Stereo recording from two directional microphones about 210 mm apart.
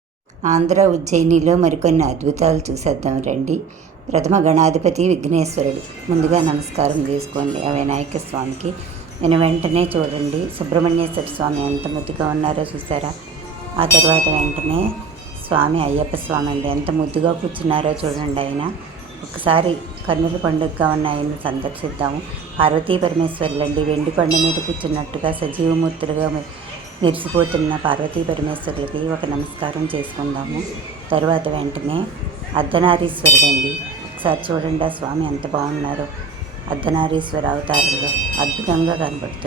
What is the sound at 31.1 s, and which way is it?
Speech, 25° right (ahead or behind).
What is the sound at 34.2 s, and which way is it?
Speech, 25° right (ahead or behind).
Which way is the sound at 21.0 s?
25° right (ahead or behind).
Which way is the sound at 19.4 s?
25° right (ahead or behind).